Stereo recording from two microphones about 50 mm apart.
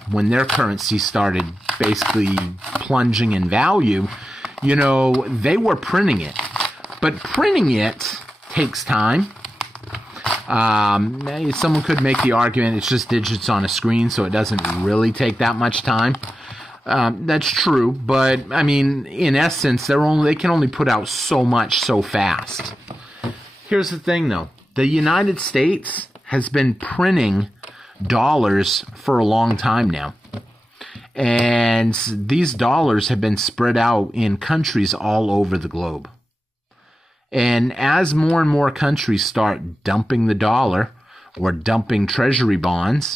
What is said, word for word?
when their currency started basically plunging in value, you know, they were printing it. But printing it takes time. Um, someone could make the argument it's just digits on a screen, so it doesn't really take that much time. Um, that's true, but I mean, in essence, they're only they can only put out so much so fast. Here's the thing, though: the United States has been printing dollars for a long time now, and these dollars have been spread out in countries all over the globe. And as more and more countries start dumping the dollar or dumping treasury bonds,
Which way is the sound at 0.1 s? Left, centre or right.
Centre.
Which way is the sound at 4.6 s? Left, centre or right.
Right.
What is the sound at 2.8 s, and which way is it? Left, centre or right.
Speech, centre.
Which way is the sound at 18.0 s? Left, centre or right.
Centre.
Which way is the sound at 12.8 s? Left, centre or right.
Centre.